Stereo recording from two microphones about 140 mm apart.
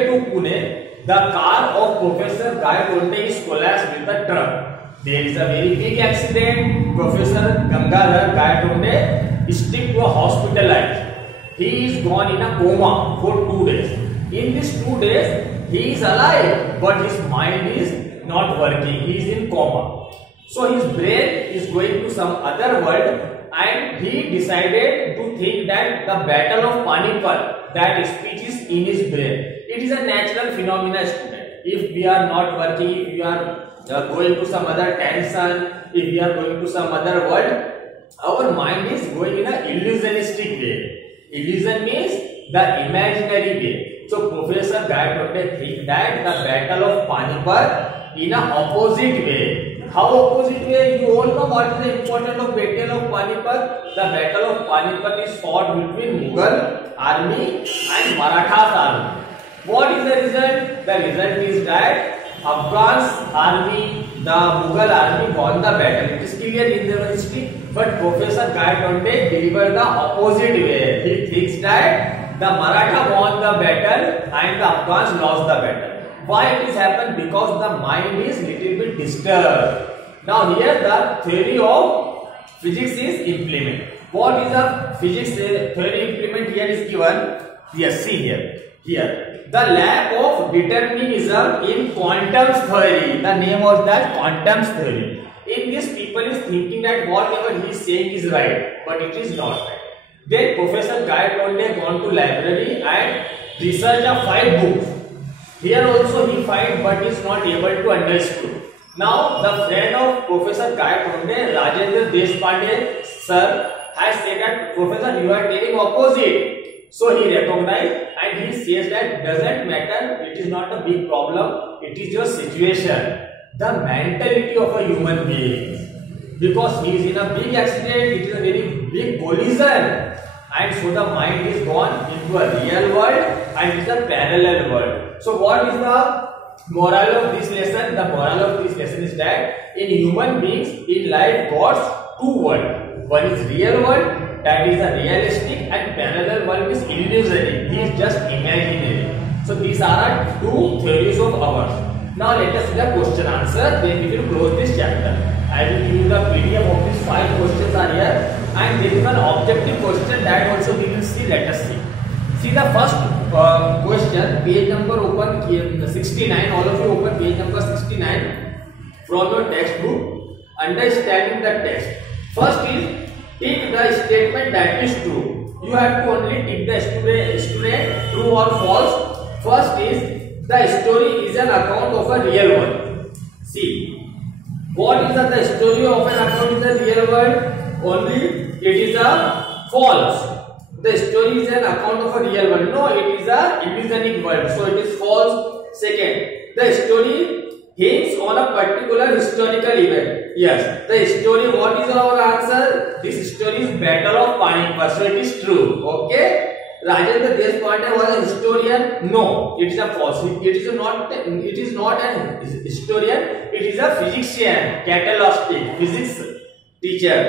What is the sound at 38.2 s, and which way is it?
A man's voice, 25° right (ahead or behind).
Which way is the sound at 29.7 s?
20° right (ahead or behind).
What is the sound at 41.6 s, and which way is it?
A man's voice, 20° right (ahead or behind).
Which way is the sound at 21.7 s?
25° right (ahead or behind).